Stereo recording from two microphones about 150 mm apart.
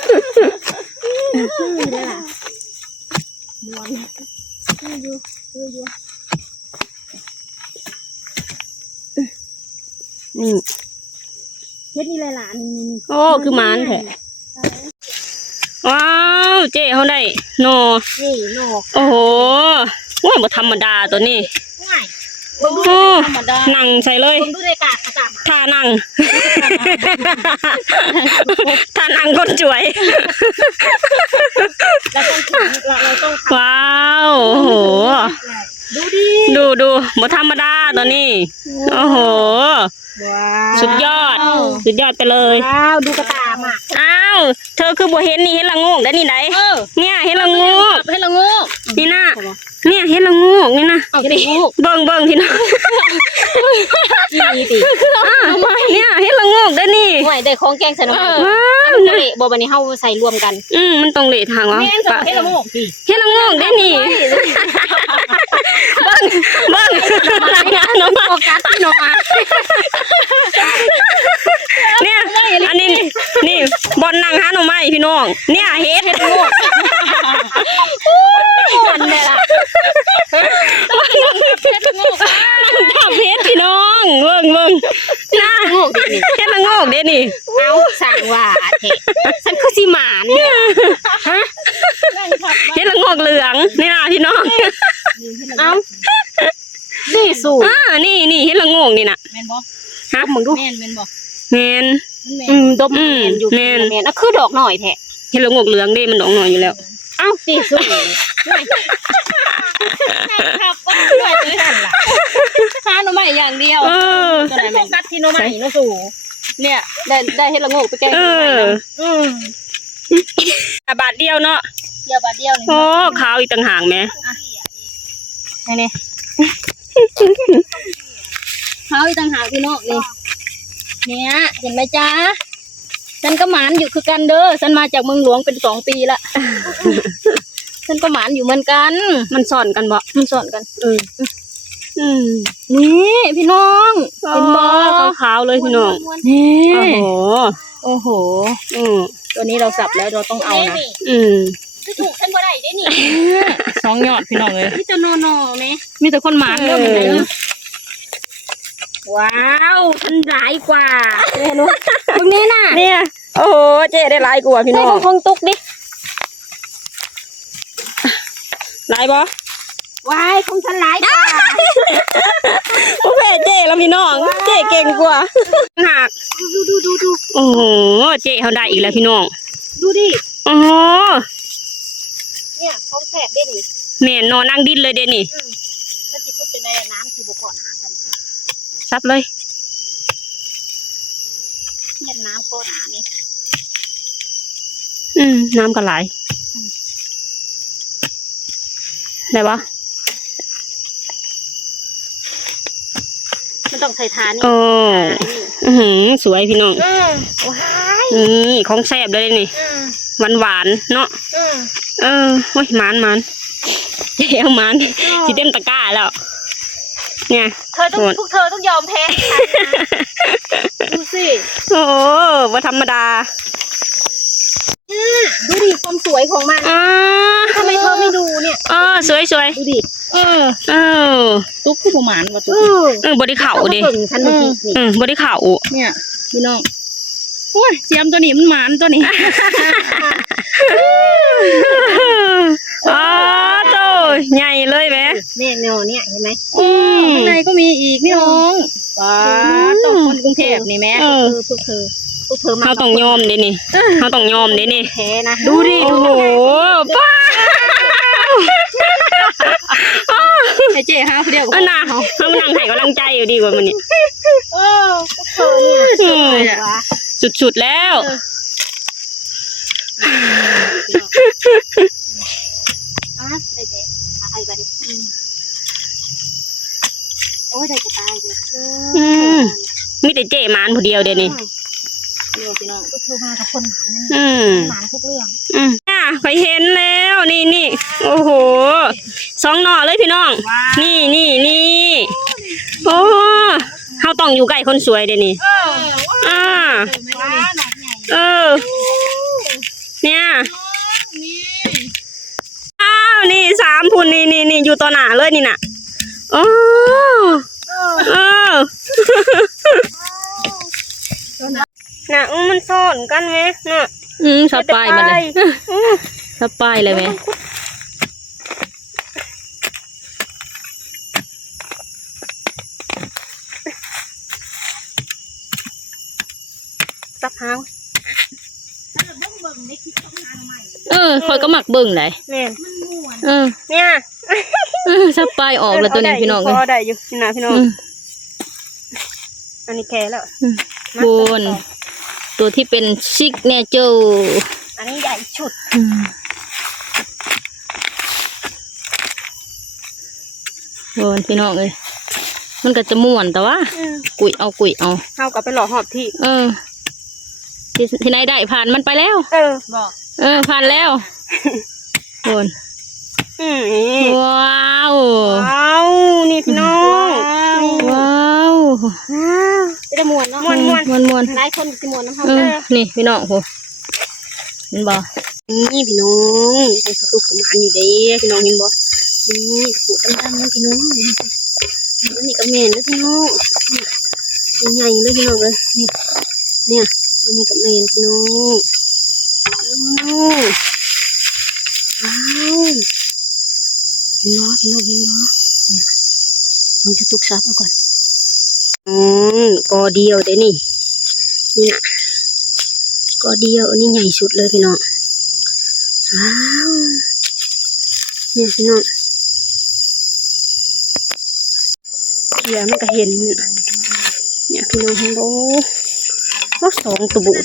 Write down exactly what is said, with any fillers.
นี่ได้ล่ะม้วนอยู่อยู่อยู่อืมเฮ็ดนี่เลยล่ะนี่โอ้คือมันแท้ว้าวเจ๊เขาได้หน่อนี่หน่อโอ้โหว่าบ่ธรรมดาตัวนี้โอ้นั่งใส่เลยท่านั่งท่านั่งคนสวยว้าวโอ้โหดูดิดูดูบ่ธรรมดาตัวนี้โอ้โหสุดยอดสุดยอดไปเลยอ้าวดูกระตามอ่ะอ้าวเธอคือบัวเห็นนี่เห็นละงูได้นี่ไหนเนี่ยเห็นละงูเห็นละงูนี่นะเนี่ยเห็นละงูนี่นะเบิ่งเบิ่งที่น่ะเนี่ยเห็นละงูได้นี่หน่วยได้ของแกงใส่น้ำมันมันเละบัวบันนี้เฮาใส่รวมกันอืมมันต้องเละทางวะเห็นละงูเห็นละงูได้นี่เบิ่งเบิ่งรายงานน้องมาน้องมาเนี่ยอันนี้นี่บอลนั่งหาหน่อไม้พี่น้องเนี่ยเฮ็ดเฮ็ดงูบอลเนี่ยล่ะเฮ็ดงูจับเฮ็ดพี่น้องเบิ่งเบิ่งน่างูดิเฮ็ดละงูเด้นี่เอาสั่งว่าเฮ็ดฉันคือสิหมานเนี่ยฮะเฮ็ดละงูเหลืองนี่ล่ะพี่น้องเอานี่สูอ่านี่นี่เฮ็ดละงูนี่น่ะแม่นบ่ฮะมึงดูแม่นแม่นบ่แม่นอืมดมแม่นอยู่แม่นแม่นอ่ะคือดอกหน่อยแท้เห็นละงกเหลืองเด้มันดอกหน่อยอยู่แล้วเอ้าสิสวยครับว่าด้วยด้วยกันล่ะหาหน่อไม้อย่างเดียวเออตัวไหนแม่นกัดที่หน่อไม้เนาะสู่เนี่ยได้ได้เฮ็ดละงกไปแกงหน่อไม้เนาะอืมบาทเดียวเนาะเดียวบาทเดียวนี่โอ้ขาวอีกต่างหากแม่ให้นี่ขาวอีกต่างหากพี่น้องนี่เนี่ยเห็นไหมจ๊ะฉันก็หมานอยู่คือกันเด้อฉันมาจากเมืองหลวงเป็นสองปีละฉันก็หมานอยู่เหมือนกันมันสอนกันบ่มันสอนกันอืมอืมนี่พี่น้องเห็นบ่ขาวๆเลยพี่น้องนี่โอ้โหโอ้โหอืมตัวนี้เราสับแล้วเราต้องเอานะอืมถูกฉันบ่ได้ได้นี่สองยอดพี่น้องเลยนี่จะโนโน่ไหมมีแต่คนหมานเด้อเหมือนกันว้าวฉันหลายกว่าเนี่ยนู้นตรงนี้น่ะเนี่ยโอ้โหเจ๊ได้หลายกว่าพี่น้องคงตุกดิหลายบ่ว้ายคงฉันหลายกว่าโอ้โหเจ๊แล้วพี่น้องเจ๊เก่งกว่าหักดูดูดูดูโอ้โหเจ๊เขาได้อีกแล้วพี่น้องดูดิโอ้โหเนี่ยเขาแสบได้ดิแม่นอนนั่งดิ้นเลยเด้นี่ถ้าจิคุดจะได้น้ำคือบุกก่อนหาฉันซับเลยเย็นน้ำโคตรหนานี่อืมน้ำก็ไหลได้ปะมันต้องใส่ทานนี่โอ้อือสวยพี่น้องนี่ของแซ่บเลยนี่หวานหวานเนาะเออโอ้ยมันมันเดี๋ยวมันจีเต็มตะกร้าแล้ว เนี่ยเธอต้องพวกเธอต้องยอมแพ้ดูสิโอ้ว่าธรรมดาดูดิความสวยของมันทำไมเธอไม่ดูเนี่ยเออสวยสวยดูดิเออเออตุ๊กผู้ประมาณว่าตุ๊กเออบริเข่าดิฉันเมื่อกี้อืมบริเข่าเนี่ยพี่น้องโอ้ยเจียมตัวนี้มันหมานตัวนี้อ๋อโตใหญ่เลยแม่เนี่ยเนาะเนี่ยเห็นไหมอืมข้างในก็มีอีกพี่น้องว้าต้องคนกรุงเทพนี่แม่พวกเธอพวกเธอเขาต้องยอมดินี่เขาต้องยอมดินี่แพ้นะดูดิโอ้โหป้าไอ้เจ๊ฮะเดียวกันนะเขาเขานั่งให้กำลังใจอยู่ดีกว่ามันนี่เออพวกเธอเนี่ยสุดๆแล้วได้เจ๊อะไรบ้างดิโอ้ยได้จะตายเลยมีแต่เจ๊หมานผู้เดียวเดี๋ยวนี้พี่น้องก็คือมากับคนหมานหมานทุกเรื่องอืมอ่ะไปเห็นแล้วนี่นี่โอ้โหสองหน่อเลยพี่น้องนี่นี่นี่โอ้เขาต้องอยู่ใกล้คนสวยเดี๋ยวนี้อ่าเออเนี่ยอ้าวนี่สามพุ่นนี่นี่นี่อยู่ต่อหน้าเลยนี่น่ะโอ้เออน่ะอืมมันซ่อนกันไหมน่ะอืมสปายมันเลยสปายเลยไหมซับเฮาเออคอยก็หมักเบิ่งเลยเออเนี่ยซับปลายออกแล้วตัวนี้พี่น้องเลยพอได้อยู่นี่นะพี่น้องอันนี้แค่แล้วบนตัวที่เป็นซิกเนเจอร์อันนี้ใหญ่ชุดบนพี่น้องเลยมันก็จะม่วนแต่ว่ากุยเอากุยเอาเข้ากับไปหล่อหอบที่เออที่ที่ไหนได้ผ่านมันไปแล้วเออบอกเออผ่านแล้วบนว้าวว้าวนี่พี่น้องว้าวจะมวนเนาะมวนมวนมวนมวนหลายคนจะมวนน้ำเขานี่พี่น้องโหเห็นบ่นี่พี่น้องใส่สตุกกับมันอยู่เด้พี่น้องเห็นบ่นี่ปูดดำๆนะพี่น้องนี่กับแม่นะพี่น้องใหญ่เลยพี่น้องเลยนี่เนี่ยอันนี้กับแม่พี่น้องว้าวเห็นบ่เห็นบ่เห็นบ่เนี่ยมันจะตุกซับมาก่อนอืมกอเดียวเด้นี่เนี่ยกอเดียวอันนี้ใหญ่สุดเลยพี่น้องว้าวเนี่ยพี่น้องเดี๋ยวมันก็เห็นเนี่ยพี่น้องเห็นบ่ว่าสองตัวบุ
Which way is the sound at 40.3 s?
50° right (ahead or behind).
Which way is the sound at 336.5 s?
5° left (ahead or behind).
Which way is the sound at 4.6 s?
20° left (ahead or behind).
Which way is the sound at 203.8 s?
90° right.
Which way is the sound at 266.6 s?
35° right (ahead or behind).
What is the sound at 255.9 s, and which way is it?
Speech, 45° right (ahead or behind).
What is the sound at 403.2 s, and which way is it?
Cricket, 20° right (ahead or behind).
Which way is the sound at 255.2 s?
15° right (ahead or behind).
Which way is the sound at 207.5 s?
65° right (ahead or behind).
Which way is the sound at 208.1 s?
10° right (ahead or behind).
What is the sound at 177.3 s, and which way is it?
Speech, 5° right (ahead or behind).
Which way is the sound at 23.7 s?
60° right (ahead or behind).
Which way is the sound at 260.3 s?
30° right (ahead or behind).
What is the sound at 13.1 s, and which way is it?
Speech, 25° left (ahead or behind).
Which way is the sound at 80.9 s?
40° right (ahead or behind).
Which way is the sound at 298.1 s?
5° left (ahead or behind).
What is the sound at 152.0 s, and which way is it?
Speech, 65° right (ahead or behind).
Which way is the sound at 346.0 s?
Centre (ahead or behind).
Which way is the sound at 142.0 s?
10° right (ahead or behind).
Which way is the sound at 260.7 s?
50° right (ahead or behind).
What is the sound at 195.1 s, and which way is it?
Speech, 15° right (ahead or behind).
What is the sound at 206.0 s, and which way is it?
Speech, 55° right (ahead or behind).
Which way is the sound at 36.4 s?
25° right (ahead or behind).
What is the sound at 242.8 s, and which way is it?
Speech, 15° right (ahead or behind).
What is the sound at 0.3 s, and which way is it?
Wheeze, 20° left (ahead or behind).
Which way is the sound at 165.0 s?
10° right (ahead or behind).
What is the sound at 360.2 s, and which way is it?
Speech, 35° right (ahead or behind).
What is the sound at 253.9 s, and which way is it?
Speech, 10° right (ahead or behind).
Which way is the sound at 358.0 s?
40° right (ahead or behind).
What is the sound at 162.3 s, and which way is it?
Insect, 25° right (ahead or behind).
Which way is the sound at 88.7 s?
25° right (ahead or behind).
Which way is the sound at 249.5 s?
90° right.